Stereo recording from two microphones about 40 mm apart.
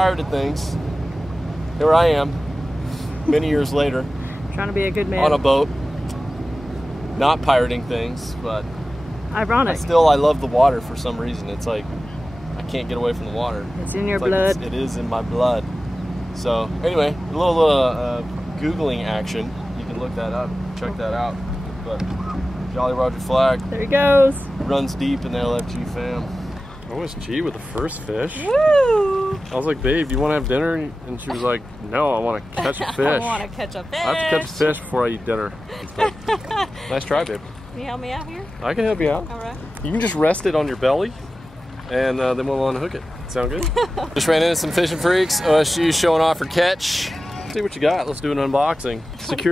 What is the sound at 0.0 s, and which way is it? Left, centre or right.
Speech, centre.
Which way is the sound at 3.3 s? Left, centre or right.
Centre.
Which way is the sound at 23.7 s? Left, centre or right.
Right.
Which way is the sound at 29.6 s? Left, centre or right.
Right.